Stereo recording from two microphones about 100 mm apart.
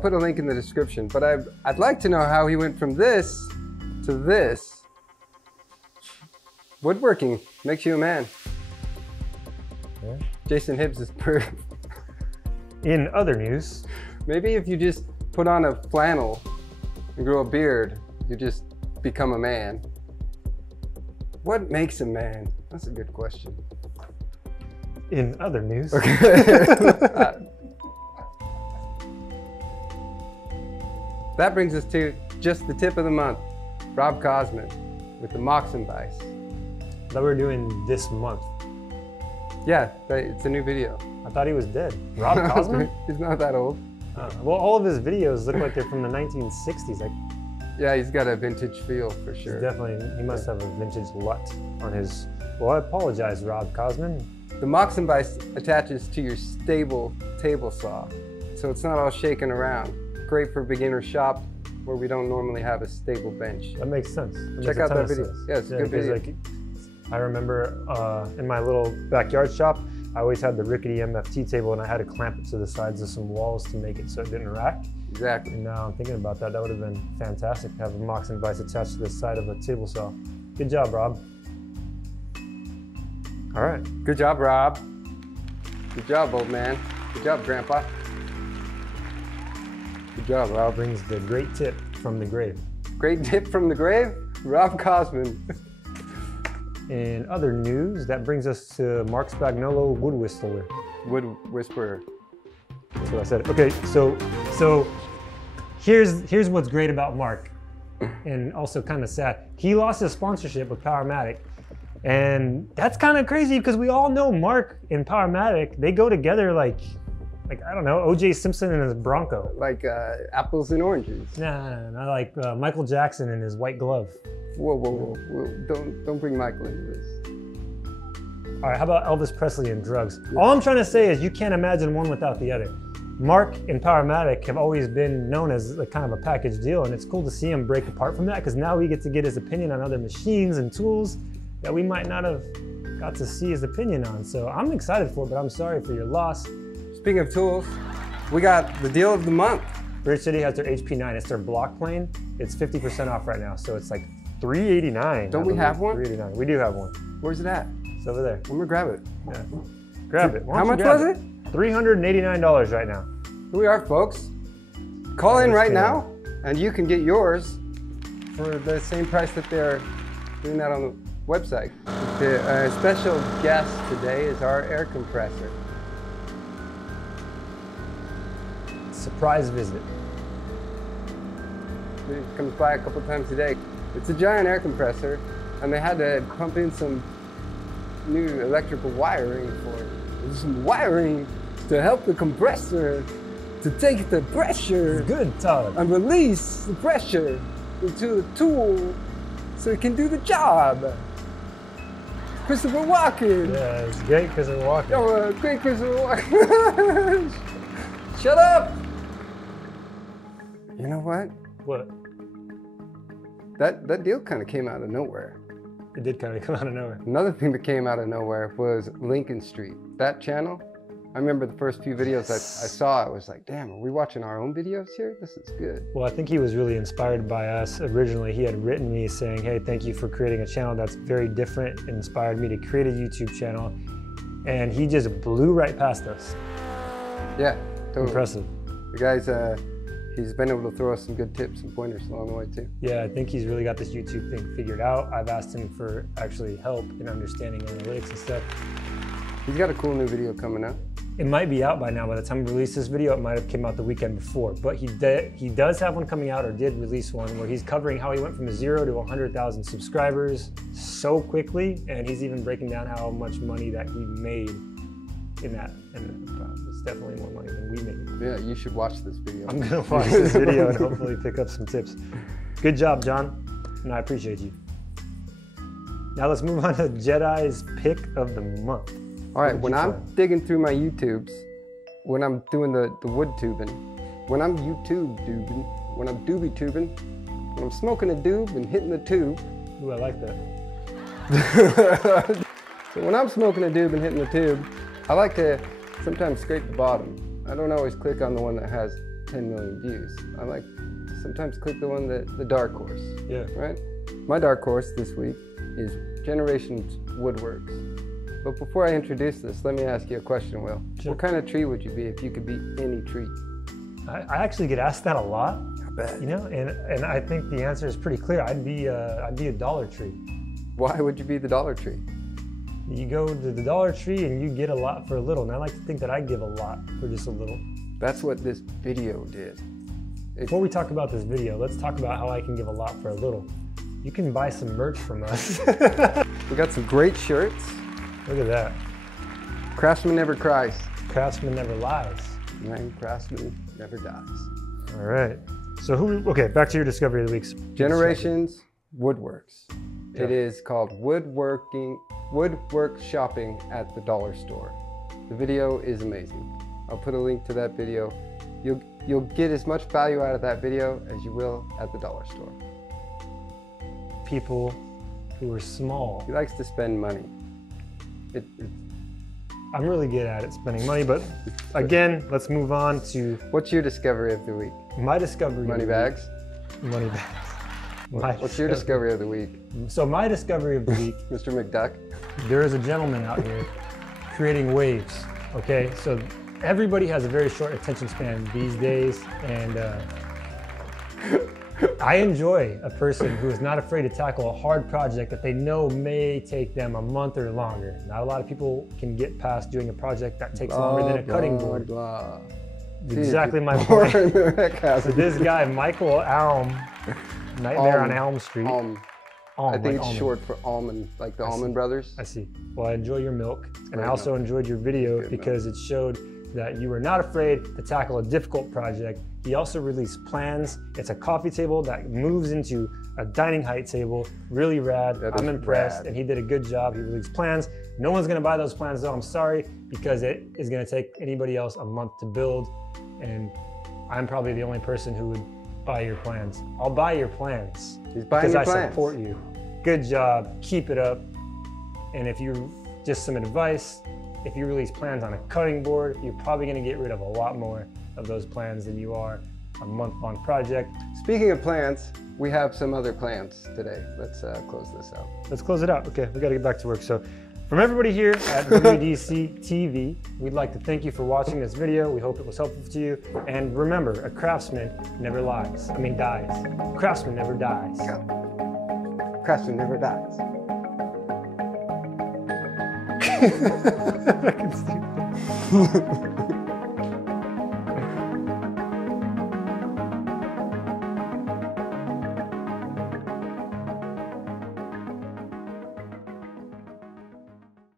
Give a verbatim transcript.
Put a link in the description, but I'd, I'd like to know how he went from this to this. Woodworking makes you a man. Yeah. Jason Hibbs is proof. In other news, maybe if you just put on a flannel and grow a beard, you just become a man. What makes a man? That's a good question. In other news. Okay. uh, that brings us to just the tip of the month. Rob Cosman with the Moxenbeiss. That we're doing this month. Yeah, it's a new video. I thought he was dead. Rob Cosman? He's not that old. Uh, well, all of his videos look like they're from the nineteen sixties. Like, yeah, he's got a vintage feel for sure. Definitely, he must have a vintage L U T on his. Well, I apologize, Rob Cosman. The Moxenbeiss attaches to your stable table saw, so it's not all shaking around. Great for beginner shop where we don't normally have a stable bench. That makes sense. That Check makes out that video. Sense. Yeah, it's a yeah, good video. Like, I remember uh, in my little backyard shop, I always had the rickety M F T table and I had to clamp it to the sides of some walls to make it so it didn't rack. Exactly. And now I'm thinking about that. That would have been fantastic to have a Moxenbeiss attached to the side of a table saw. Good job, Rob. All right. Good job, Rob. Good job, old man. Good job, Grandpa. Good job, Rob. Brings the great tip from the grave. Great tip from the grave? Rob Cosman. In other news, that brings us to Mark Spagnuolo, Wood Whistler. Wood Whisperer. That's what I said. Okay, so so here's here's what's great about Mark, and also kind of sad. He lost his sponsorship with Powermatic, and that's kind of crazy because we all know Mark and Powermatic. They go together like like I don't know, O J Simpson and his Bronco. Like uh, apples and oranges. Nah, nah, nah, nah like uh, Michael Jackson and his white glove. Whoa, whoa, whoa, whoa, don't, don't bring Michael into this. All right, how about Elvis Presley and drugs? Yeah. All I'm trying to say is you can't imagine one without the other. Mark and Powermatic have always been known as a kind of a package deal, and it's cool to see him break apart from that because now we get to get his opinion on other machines and tools that we might not have got to see his opinion on. So I'm excited for it, but I'm sorry for your loss. Speaking of tools, we got the deal of the month. Bridge City has their H P nine. It's their block plane. It's fifty percent off right now, so it's like three eighty-nine. Don't we have one? three eighty-nine. We do have one. Where's it at? It's over there. I'm gonna grab it. Yeah. Grab it. How much was it? three hundred eighty-nine dollars right now. Here we are, folks. Call in right now, and you can get yours for the same price that they're doing that on the website. The uh, special guest today is our air compressor. Surprise visit. It comes by a couple times a day. It's a giant air compressor, and they had to pump in some new electrical wiring for it. There's some wiring to help the compressor to take the pressure Good, Todd. and release the pressure into the tool so it can do the job. Christopher Walken. Yeah, it's great Christopher Walken. Oh, uh, great Christopher Walken. Shut up. You know what? What? That, that deal kind of came out of nowhere. It did kind of come out of nowhere. Another thing that came out of nowhere was Lincoln Street. That channel, I remember the first few videos yes. I, I saw, I was like, damn, are we watching our own videos here? This is good. Well, I think he was really inspired by us. Originally, he had written me saying, hey, thank you for creating a channel that's very different. It inspired me to create a YouTube channel. And he just blew right past us. Yeah, totally. Impressive. The guy's, uh, he's been able to throw us some good tips and pointers along the way too. Yeah, I think he's really got this YouTube thing figured out. I've asked him for actually help in understanding analytics and stuff. He's got a cool new video coming out. It might be out by now. By the time we release this video, it might have came out the weekend before. But he did, he does have one coming out, or did release one, where he's covering how he went from zero to one hundred thousand subscribers. so quickly, and he's even breaking down how much money that he made in that, and uh, it's definitely more money than we made. Yeah, you should watch this video. I'm gonna watch this video and hopefully pick up some tips. Good job, John, and I appreciate you. Now let's move on to Jedi's pick of the month. All right, when I'm find? digging through my YouTubes, when I'm doing the, the wood tubing, when I'm YouTube tubing, when I'm doobie tubing, when I'm smoking a doob and hitting the tube. Ooh, I like that. So when I'm smoking a doob and hitting the tube, I like to sometimes scrape the bottom. I don't always click on the one that has ten million views. I like to sometimes click the one that, the dark horse. Yeah. Right? My dark horse this week is Generations Woodworks. But before I introduce this, let me ask you a question, Will. Sure. What kind of tree would you be if you could be any tree? I, I actually get asked that a lot. I bet. You know, and, and I think the answer is pretty clear. I'd be, uh, I'd be a Dollar Tree. Why would you be the Dollar Tree? You go to the Dollar Tree and you get a lot for a little. And I like to think that I give a lot for just a little. That's what this video did. It's... Before we talk about this video, let's talk about how I can give a lot for a little. You can buy some merch from us. We got some great shirts. Look at that. Craftsman never cries. Craftsman never lies. And Craftsman never dies. All right. So who, okay, back to your discovery of the week. Generations Woodworks. Yeah. It is called Woodworking, Woodwork Shopping at the Dollar Store. The video is amazing. I'll put a link to that video. You'll, you'll get as much value out of that video as you will at the dollar store. People who are small. He likes to spend money. It, it, I'm really good at it, spending money, but again, let's move on to... What's your discovery of the week? My discovery Money bags? Week, money bags. My What's discovery. your discovery of the week? So my discovery of the week... Mister McDuck? There is a gentleman out here creating waves, okay? So everybody has a very short attention span these days, and uh, I enjoy a person who is not afraid to tackle a hard project that they know may take them a month or longer. Not a lot of people can get past doing a project that takes blah, longer than a blah, cutting board. Blah. Exactly my point. So this guy, Michael Alm, Nightmare Alm, on Elm Street. Alm. Alm, I think like it's almond. short for almond, like the I Almond see. Brothers. I see. Well, I enjoy your milk, and I also milk. enjoyed your video because milk. it showed that you were not afraid to tackle a difficult project. He also released plans. It's a coffee table that moves into a dining height table. Really rad. That I'm impressed, rad. and he did a good job. He released plans. No one's gonna buy those plans though, I'm sorry, because it is gonna take anybody else a month to build, and I'm probably the only person who would buy your plans. I'll buy your plans. He's buying your plans. Because I support you. Good job, keep it up. And if you, just some advice, if you release plans on a cutting board, you're probably gonna get rid of a lot more of those plans than you are a month-long project. Speaking of plans, we have some other plans today. Let's uh, close this out. Let's close it out. Okay, we gotta get back to work. So from everybody here at W D C T V, we'd like to thank you for watching this video. We hope it was helpful to you. And remember, a craftsman never lies. I mean dies. Craftsman never dies. Craftsman never dies. Fucking stupid.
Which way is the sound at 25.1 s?
Centre (ahead or behind).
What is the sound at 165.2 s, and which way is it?
Speech, 10° left (ahead or behind).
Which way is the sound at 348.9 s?
10° left (ahead or behind).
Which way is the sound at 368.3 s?
10° left (ahead or behind).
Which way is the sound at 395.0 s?
Centre (ahead or behind).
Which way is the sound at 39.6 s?
10° left (ahead or behind).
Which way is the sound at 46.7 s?
Centre (ahead or behind).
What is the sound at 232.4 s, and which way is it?
Speech, centre (ahead or behind).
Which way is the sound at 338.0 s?
5° left (ahead or behind).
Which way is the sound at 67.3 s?
5° left (ahead or behind).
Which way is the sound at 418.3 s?
Centre (ahead or behind).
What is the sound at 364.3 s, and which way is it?
Speech, 5° left (ahead or behind).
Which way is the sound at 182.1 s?
Centre (ahead or behind).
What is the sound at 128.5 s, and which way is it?
Speech, centre (ahead or behind).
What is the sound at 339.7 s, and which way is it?
Speech, 10° left (ahead or behind).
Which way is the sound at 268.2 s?
10° left (ahead or behind).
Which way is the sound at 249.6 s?
10° left (ahead or behind).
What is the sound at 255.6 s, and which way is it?
Speech, centre (ahead or behind).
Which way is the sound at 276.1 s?
Centre (ahead or behind).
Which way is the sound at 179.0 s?
Centre (ahead or behind).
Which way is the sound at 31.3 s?
10° left (ahead or behind).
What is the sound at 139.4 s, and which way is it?
Speech, centre (ahead or behind).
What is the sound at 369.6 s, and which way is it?
Speech, centre (ahead or behind).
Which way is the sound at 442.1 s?
Centre (ahead or behind).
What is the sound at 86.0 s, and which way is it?
Speech, 5° left (ahead or behind).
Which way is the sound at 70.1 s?
Centre (ahead or behind).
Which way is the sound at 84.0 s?
10° left (ahead or behind).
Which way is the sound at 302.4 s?
10° left (ahead or behind).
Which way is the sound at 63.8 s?
Centre (ahead or behind).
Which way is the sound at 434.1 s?
Centre (ahead or behind).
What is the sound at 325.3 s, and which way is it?
Speech, centre (ahead or behind).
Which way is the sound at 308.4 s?
10° left (ahead or behind).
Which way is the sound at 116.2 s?
Centre (ahead or behind).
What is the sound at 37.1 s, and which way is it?
Speech, centre (ahead or behind).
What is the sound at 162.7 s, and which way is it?
Speech, centre (ahead or behind).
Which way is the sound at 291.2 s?
10° left (ahead or behind).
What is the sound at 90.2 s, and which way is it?
Speech, 10° left (ahead or behind).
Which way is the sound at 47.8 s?
10° left (ahead or behind).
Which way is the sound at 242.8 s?
Centre (ahead or behind).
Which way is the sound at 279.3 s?
10° left (ahead or behind).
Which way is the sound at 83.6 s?
Centre (ahead or behind).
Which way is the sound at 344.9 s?
Centre (ahead or behind).